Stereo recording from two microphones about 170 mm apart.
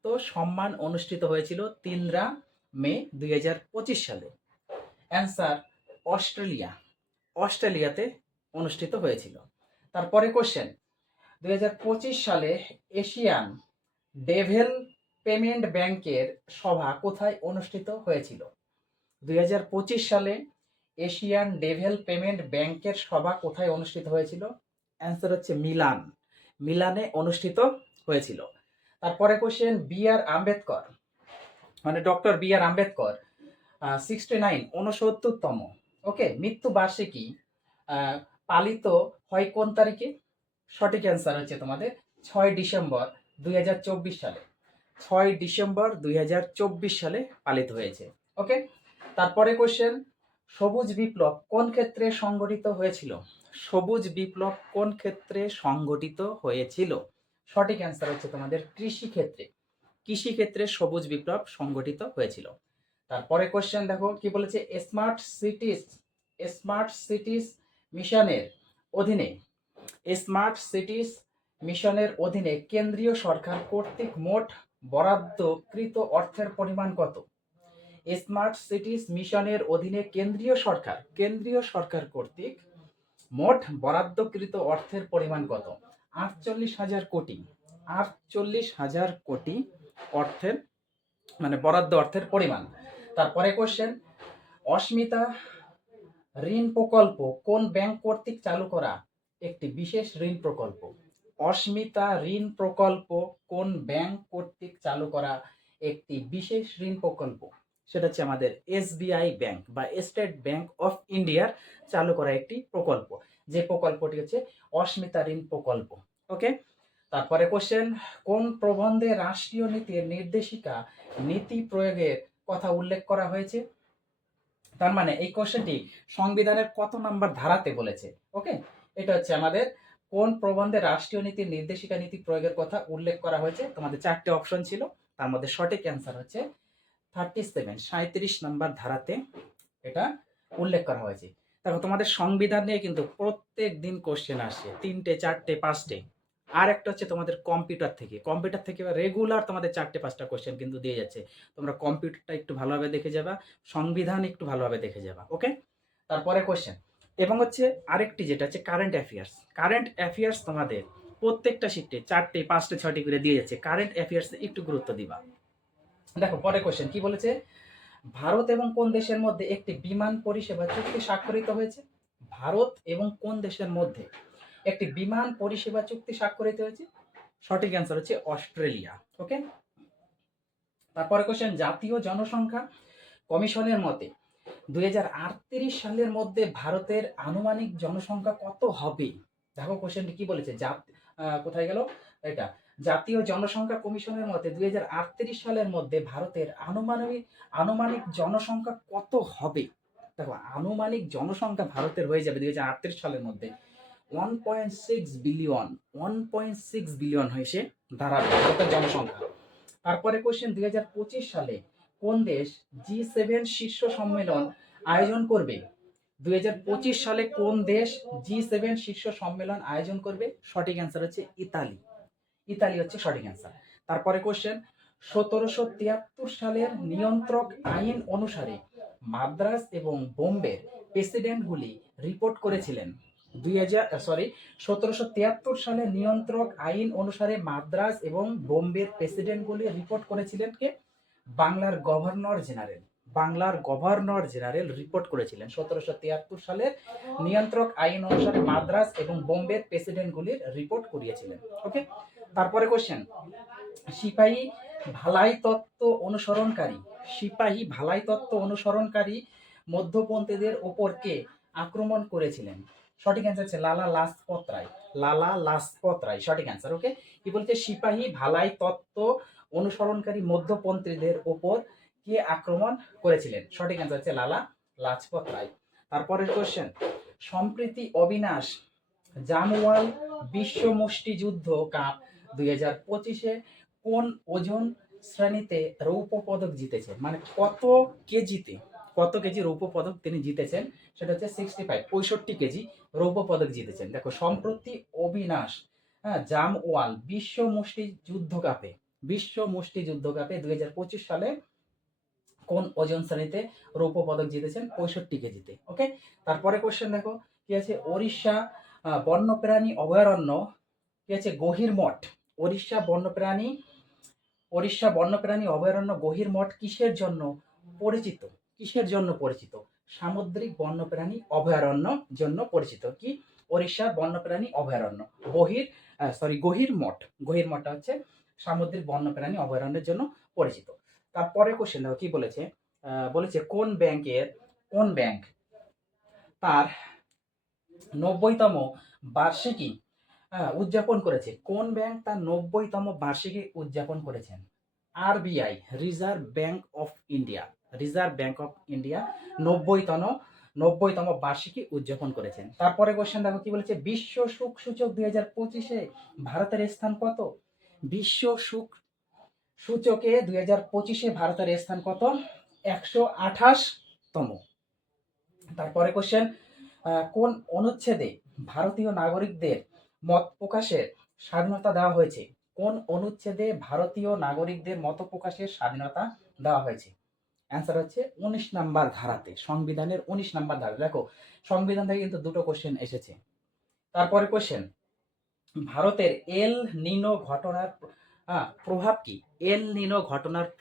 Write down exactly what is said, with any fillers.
সম্মান অনুষ্ঠিত হয়েছিল তিনরা মে দুই হাজার পঁচিশ সালে? অ্যান্সার অস্ট্রেলিয়া, অস্ট্রেলিয়াতে অনুষ্ঠিত হয়েছিল। তারপরে কোশ্চেন, দুই হাজার পঁচিশ সালে এশিয়ান ডেভেলপমেন্ট ব্যাংকের সভা কোথায় অনুষ্ঠিত হয়েছিল? দুই হাজার পঁচিশ সালে এশিয়ান ডেভেলপমেন্ট ব্যাংকের সভা কোথায় অনুষ্ঠিত হয়েছিল? অ্যান্সার হচ্ছে মিলান, মিলানে অনুষ্ঠিত হয়েছিল। তারপরে কোশ্চেন, বি আর আম্বেদকর মানে ডক্টর বি আর আম্বেদকর সিক্সটি নাইন উনসত্তরতম ওকে মৃত্যুবার্ষিকী পালিত হয় কোন তারিখে? সঠিক অ্যান্সার হচ্ছে তোমাদের ছয় ডিসেম্বর দুই হাজার চব্বিশ সালে, ছয় ডিসেম্বর দুই হাজার চব্বিশ সালে পালিত হয়েছে। ওকে, তারপরে কোশ্চেন, সবুজ বিপ্লব কোন ক্ষেত্রে সংগঠিত হয়েছিল? সবুজ বিপ্লব কোন ক্ষেত্রে সংগঠিত হয়েছিল? সঠিক অ্যান্সার হচ্ছে তোমাদের কৃষি ক্ষেত্রে, কৃষি ক্ষেত্রে সবুজ বিপ্লব সংগঠিত হয়েছিল। তারপরে কোশ্চেন দেখো কি বলেছে, স্মার্ট সিটিস স্মার্ট সিটিস মিশনের অধীনে স্মার্ট সিটিস মিশনের অধীনে কেন্দ্রীয় সরকার কর্তৃক মোট বরাদ্দকৃত অর্থের পরিমাণ কত? স্মার্ট সিটিস মিশনের অধীনে কেন্দ্রীয় সরকার কেন্দ্রীয় সরকার কর্তৃক মোট বরাদ্দকৃত অর্থের পরিমাণ কত? আটচল্লিশ হাজার কোটি আটচল্লিশ হাজার কোটি অর্থের মানে বরাদ্দ অর্থের পরিমাণ। তারপরে কোশ্চেন, অস্মিতা ঋণ প্রকল্প কোন ব্যাংক কর্তৃক চালু করা একটি বিশেষ ঋণ প্রকল্প? অস্মিতা ঋণ প্রকল্প কোন ব্যাংক কর্তৃক চালু করা একটি বিশেষ ঋণ প্রকল্প? সেটা হচ্ছে আমাদের এসবিআই ব্যাংক বা স্টেট ব্যাংক অফ ইন্ডিয়ার চালু করা একটি প্রকল্প, যে প্রকল্পটি হচ্ছে অস্মিতা ঋণ প্রকল্প। ওকে, তারপরে কোশ্চেন, কোন প্রবন্ধে রাষ্ট্রীয় নীতির নির্দেশিকা নীতি প্রয়োগের কথা উল্লেখ করা হয়েছে? তার মানে এই কোশ্চেনটি সংবিধানের কত নাম্বার ধারাতে বলেছে? ওকে, এটা হচ্ছে আমাদের কোন প্রবন্ধে রাষ্ট্রীয় নীতির নির্দেশিকা নীতি প্রয়োগের কথা উল্লেখ করা হয়েছে। তোমাদের চারটে অপশন ছিল, তার মধ্যে সঠিক অ্যান্সার হচ্ছে থার্টি সেভেন সাঁত্রিশ নাম্বার ধারাতে এটা উল্লেখ করা হয়েছে। দেখো তোমাদের সংবিধান নিয়ে কিন্তু প্রত্যেক দিন কোশ্চেন আসে, তিনটে চারটে পাঁচটে। আর একটা হচ্ছে তোমাদের কম্পিউটার থেকে কম্পিউটার থেকে রেগুলার তোমাদের চারটে পাঁচটা কোশ্চেন কিন্তু দিয়ে যাচ্ছে। তোমরা কম্পিউটারটা একটু ভালোভাবে দেখে যাবা, সংবিধান একটু ভালোভাবে দেখে যাবা। ওকে, তারপরে কোশ্চেন এবং হচ্ছে আরেকটি যেটা হচ্ছে কারেন্ট অ্যাফেয়ার্স। কারেন্ট অ্যাফেয়ার্স তোমাদের প্রত্যেকটা শিফটে চারটে পাঁচটা ছয়টি করে দিয়ে যাচ্ছে, কারেন্ট অ্যাফেয়ার্সে একটু গুরুত্ব দিবা। দেখো পরে কোশ্চেন কি বলেছে, ভারত এবং কোন দেশের মধ্যে একটি বিমান পরিষেবা চুক্তি স্বাক্ষরিত হয়েছে? ভারত এবং কোন দেশের মধ্যে একটি বিমান পরিষেবা চুক্তি স্বাক্ষরিত হয়েছে? সঠিক অ্যান্সার হচ্ছে অস্ট্রেলিয়া। ওকে, তারপরে কোশ্চেন, জাতীয় জনসংখ্যা কমিশনের মতে দুই হাজার আটত্রিশ সালের মধ্যে ভারতের আনুমানিক জনসংখ্যা কত হবে? দেখো কোশ্চেনটি কি বলেছে, কোথায় গেল এটা, জাতীয় জনসংখ্যা কমিশনের মতে দুই হাজার আটত্রিশ সালের মধ্যে ভারতের আনুমানিক আনুমানিক জনসংখ্যা কত হবে? দেখো আনুমানিক জনসংখ্যা ভারতের হয়ে যাবে দুই হাজার আটত্রিশ সালের মধ্যে one point six billion one point six billion হয়েছে দাঁড়াবে ভারতের জনসংখ্যা। তারপরে কোশ্চেন, দুই হাজার পঁচিশ সালে কোন দেশ জি সেভেন শীর্ষ সম্মেলন আয়োজন করবে? দুই হাজার পঁচিশ সালে কোন দেশ জি সেভেন শীর্ষ সম্মেলন আয়োজন করবে? সঠিক অ্যান্সার হচ্ছে ইতালি। ইতালি হচ্ছে সঠিক অ্যান্সার। তারপরে কোশ্চেন, সতেরোশো তিয়াত্তর সালের নিয়ন্ত্রক আইন অনুসারে মাদ্রাজ এবং বোম্বের প্রেসিডেন্টগুলি রিপোর্ট করেছিলেন। দুই হাজার সরি সতেরোশো তিয়াত্তর সালে নিয়ন্ত্রক আইন অনুসারে মাদ্রাজ এবং বোম্বের প্রেসিডেন্টগুলি রিপোর্ট করেছিলেন কে? বাংলার গভর্নর জেনারেল। বাংলার গভর্নর জেনারেল রিপোর্ট করেছিলেন সতেরোশো তিয়াত্তর সালের নিয়ন্ত্রক আইন অনুসারে মাদ্রাজ এবং বোম্বের প্রেসিডেন্টগুলির রিপোর্ট করিয়েছিলেন। ওকে, তারপরে কোশ্চেন, সিপাহী ভালাই তত্ত্ব অনুসরণকারী সিপাহী ভালাই তত্ত্ব অনুসরণকারী মধ্যপন্থীদের ওপর কে আক্রমণ করেছিলেন? সঠিক অ্যান্সার হচ্ছে লালা লাজপত রায়। লালা লাজপত রায় সঠিক অ্যান্সার। ওকে, কি বলছে? সিপাহী ভালাই তত্ত্ব অনুসরণকারী মধ্যপন্থীদের ওপর কে আক্রমণ করেছিলেন? সঠিক অ্যান্সার হচ্ছে লালা লাজপত রায়। তারপরের কোশ্চেন, সম্প্রীতি অবিনাশ জামওয়াল বিশ্ব মুষ্টিযুদ্ধ কাপ দুই হাজার পঁচিশে কোন ওজন শ্রেণীতে রৌপ্য পদক জিতেছে? মানে কত কেজিতে কত কেজি রৌপ্য পদক তিনি জিতেছেন? সেটা হচ্ছে সিক্সটি ফাইভ পঁয়ষট্টি কেজি রৌপ্য পদক জিতেছেন। দেখো, সম্প্রতি অবিনাশ হ্যাঁ জামওয়াল বিশ্ব মুষ্টিযুদ্ধ কাপে বিশ্ব মুষ্টিযুদ্ধ কাপে দুই হাজার পঁচিশ সালে কোন ওজন শ্রেণীতে রৌপ্য পদক জিতেছেন? পঁয়ষট্টি কেজিতে। ওকে, তারপরে কোশ্চেন দেখো কি আছে, ওড়িশা বন্যপ্রাণী অভয়ারণ্য কি আছে? গহিরমঠ। ওড়িশা বন্যপ্রাণী ওড়িশা বন্যপ্রাণী অভয়ারণ্য গহিরমঠ কিসের জন্য পরিচিত? কিসের জন্য পরিচিত? সামুদ্রিক বন্যপ্রাণী অভয়ারণ্য জন্য পরিচিত। কি? ওড়িশা বন্যপ্রাণী অভয়ারণ্য গহির সরি গহিরমঠ। গহিরমঠটা হচ্ছে সামুদ্রিক বন্যপ্রাণী অভয়ারণ্যের জন্য পরিচিত। তারপরে কোশ্চেন দেখো কি বলেছে, বলেছে কোন ব্যাংকের কোন ব্যাংক তার নব্বইতম বার্ষিকী উদযাপন করেছে? কোন ব্যাংক তার নব্বইতম বার্ষিকী উদযাপন করেছেন? RBI, reserve bank of India. Reserve bank of India নব্বইতম নব্বইতম বার্ষিকী উদযাপন করেছেন। তারপরে কোশ্চেন দেখো কি বলেছে, বিশ্ব সুখ সূচক দুই হাজার পঁচিশে ভারতের স্থান কত? বিশ্ব সুখ সূচকে দুই হাজার পঁচিশে ভারতের স্থান কত? একশো আঠাশতম। তারপরে কোশ্চেন, কোন অনুচ্ছেদে ভারতীয় নাগরিকদের মত প্রকাশের স্বাধীনতা দেওয়া হয়েছে? কোন অনুচ্ছেদে ভারতীয় নাগরিকদের মত প্রকাশের স্বাধীনতা দেওয়া হয়েছে? অ্যান্সার হচ্ছে উনিশ নাম্বার ধারাতে, সংবিধানের উনিশ নাম্বার ধারা। দেখো, সংবিধান থেকে কিন্তু দুটো কোশ্চেন এসেছে। তারপরে কোশ্চেন, ভারতের এল নিনো ঘটনার প্রভাব কি? এল নিনো ঘটনার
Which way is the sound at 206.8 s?
10° right (ahead or behind).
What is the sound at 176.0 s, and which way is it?
Speech, 10° right (ahead or behind).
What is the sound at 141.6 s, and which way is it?
Speech, 10° right (ahead or behind).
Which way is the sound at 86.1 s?
20° right (ahead or behind).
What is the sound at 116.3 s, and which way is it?
Speech, 5° left (ahead or behind).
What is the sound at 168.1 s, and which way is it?
Speech, 10° left (ahead or behind).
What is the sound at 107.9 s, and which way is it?
Speech, 15° right (ahead or behind).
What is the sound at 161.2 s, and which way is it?
Speech, 5° right (ahead or behind).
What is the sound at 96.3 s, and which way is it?
Speech, 10° left (ahead or behind).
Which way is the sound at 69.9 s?
10° right (ahead or behind).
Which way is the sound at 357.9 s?
25° right (ahead or behind).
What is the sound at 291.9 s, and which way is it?
Speech, 25° right (ahead or behind).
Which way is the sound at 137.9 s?
20° right (ahead or behind).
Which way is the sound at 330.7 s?
15° right (ahead or behind).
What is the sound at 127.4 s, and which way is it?
Speech, centre (ahead or behind).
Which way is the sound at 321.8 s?
20° right (ahead or behind).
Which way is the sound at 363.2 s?
15° right (ahead or behind).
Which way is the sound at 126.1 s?
25° right (ahead or behind).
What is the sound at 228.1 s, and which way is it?
Speech, centre (ahead or behind).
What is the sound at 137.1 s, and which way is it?
Speech, 15° right (ahead or behind).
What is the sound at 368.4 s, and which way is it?
Speech, 5° left (ahead or behind).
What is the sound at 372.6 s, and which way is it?
Speech, 10° right (ahead or behind).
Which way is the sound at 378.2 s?
20° right (ahead or behind).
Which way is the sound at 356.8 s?
5° left (ahead or behind).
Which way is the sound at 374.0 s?
Centre (ahead or behind).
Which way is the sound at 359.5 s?
10° right (ahead or behind).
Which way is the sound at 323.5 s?
Centre (ahead or behind).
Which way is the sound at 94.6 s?
10° left (ahead or behind).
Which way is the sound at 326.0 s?
15° right (ahead or behind).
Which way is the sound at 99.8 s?
15° right (ahead or behind).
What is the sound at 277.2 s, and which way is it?
Speech, 5° left (ahead or behind).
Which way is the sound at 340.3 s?
5° right (ahead or behind).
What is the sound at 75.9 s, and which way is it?
Speech, 10° right (ahead or behind).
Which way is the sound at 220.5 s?
20° right (ahead or behind).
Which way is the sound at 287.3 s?
25° right (ahead or behind).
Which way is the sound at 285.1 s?
20° right (ahead or behind).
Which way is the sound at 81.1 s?
20° right (ahead or behind).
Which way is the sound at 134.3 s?
15° right (ahead or behind).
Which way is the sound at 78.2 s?
15° right (ahead or behind).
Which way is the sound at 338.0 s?
Centre (ahead or behind).